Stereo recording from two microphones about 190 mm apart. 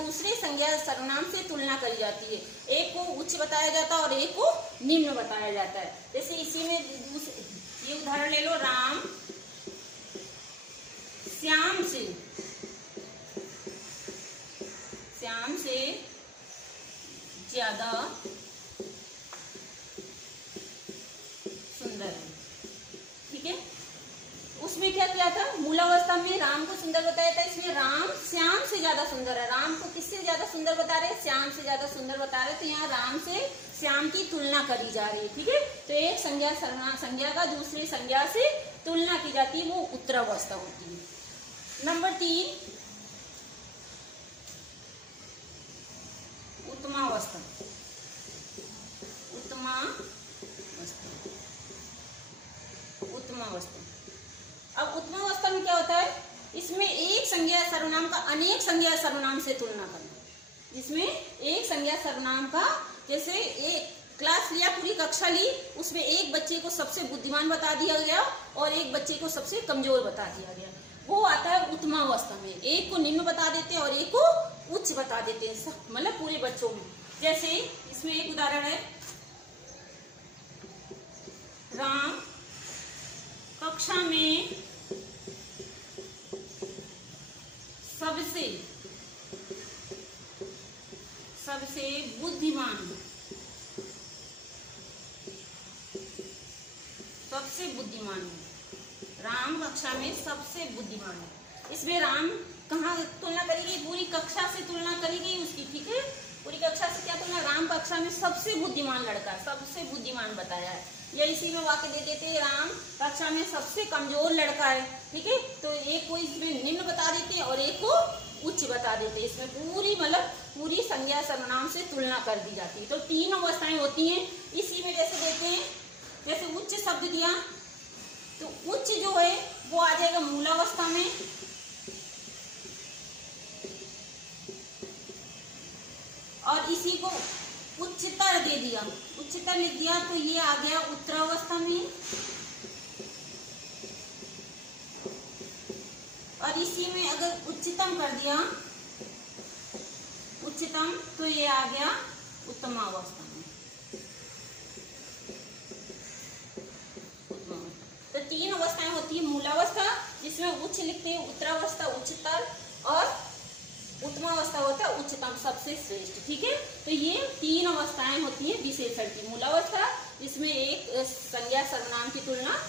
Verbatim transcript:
दूसरे संज्ञा सर्वनाम से तुलना करी जाती है, एक को उच्च बताया जाता है और एक को निम्न बताया जाता है। जैसे इसी में ये उदाहरण ले लो, राम श्याम से श्याम से ज्यादा सुंदर है। ठीक है, उसमें क्या किया था, मूलावस्था में राम को सुंदर बताया था, इसमें राम श्याम से ज्यादा सुंदर है। राम को किससे ज्यादा सुंदर बता रहे हैं, श्याम से ज्यादा सुंदर बता रहे हैं, तो यहाँ राम से श्याम की तुलना करी जा रही है। ठीक है, तो एक संज्ञा सर्वनाम संज्ञा का दूसरी संज्ञा से तुलना की जाती है, वो उत्तरावस्था होती है। नंबर तीन, उत्तमावस्था। उत्तमावस्था उत्तमावस्था अब उत्तमावस्था में क्या होता है, इसमें एक संज्ञा सर्वनाम का अनेक संज्ञा सर्वनाम से तुलना करना। जिसमें एक संज्ञा सर्वनाम का, जैसे एक क्लास लिया, पूरी कक्षा ली, उसमें एक बच्चे को सबसे बुद्धिमान बता दिया गया और एक बच्चे को सबसे कमजोर बता दिया गया, वो आता है उत्तमावस्था में। एक को निम्न बता देते हैं और एक को उच्च बता देते हैं, मतलब पूरे बच्चों में। जैसे इसमें एक उदाहरण है, राम कक्षा में सबसे सबसे बुद्धिमान सबसे बुद्धिमान है। राम कक्षा में सबसे बुद्धिमान है। इसमें राम कहाँ तुलना करेगी, पूरी कक्षा से तुलना करेगी उसकी। ठीक है, पूरी कक्षा से क्या तुलना, राम कक्षा में सबसे बुद्धिमान लड़का, सबसे बुद्धिमान बताया है। या इसी में वाक्य दे देते हैं, राम कक्षा में सबसे कमजोर लड़का है। ठीक है, तो एक को इसमें निम्न बता देते हैं और एक को उच्च बता देते हैं। इसमें पूरी मतलब पूरी संज्ञा सर्वनाम से तुलना कर दी जाती है। तो तीन अवस्थाएं होती हैं इसी में। जैसे देते हैं, जैसे उच्च शब्द दिया, तो उच्च जो है वो आ जाएगा मूलावस्था में, और इसी को उच्चतर दे दिया, उच्चतर लिख दिया, तो ये आ गया उत्तरावस्था में। और इसी में अगर उच्चतम कर दिया, उच्चतम, तो ये आ गया उत्तमावस्था में। तो तीन अवस्थाएं होती है, मूलावस्था जिसमें उच्च लिखते हैं, उत्तरावस्था उच्चतर, और उत्तमावस्था होता है उच्चतम, सबसे श्रेष्ठ। ठीक है, तो ये तीन अवस्थाएं होती हैं विशेषण की। मूलावस्था जिसमें एक संज्ञा सर्वनाम की तुलना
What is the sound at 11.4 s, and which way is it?
A woman's voice, 10° right (ahead or behind).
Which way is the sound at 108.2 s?
10° right (ahead or behind).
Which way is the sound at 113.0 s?
15° right (ahead or behind).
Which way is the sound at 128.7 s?
15° right (ahead or behind).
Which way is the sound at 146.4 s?
15° right (ahead or behind).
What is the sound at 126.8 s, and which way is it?
A woman's voice, 15° right (ahead or behind).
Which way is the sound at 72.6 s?
20° right (ahead or behind).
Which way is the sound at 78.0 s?
10° right (ahead or behind).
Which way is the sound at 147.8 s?
15° right (ahead or behind).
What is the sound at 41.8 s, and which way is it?
A woman's voice, 15° right (ahead or behind).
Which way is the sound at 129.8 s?
15° right (ahead or behind).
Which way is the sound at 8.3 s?
10° right (ahead or behind).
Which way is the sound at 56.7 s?
15° right (ahead or behind).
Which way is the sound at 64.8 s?
15° right (ahead or behind).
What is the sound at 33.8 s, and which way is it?
A woman's voice, 15° right (ahead or behind).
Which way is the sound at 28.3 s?
15° right (ahead or behind).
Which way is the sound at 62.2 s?
20° right (ahead or behind).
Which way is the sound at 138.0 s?
15° right (ahead or behind).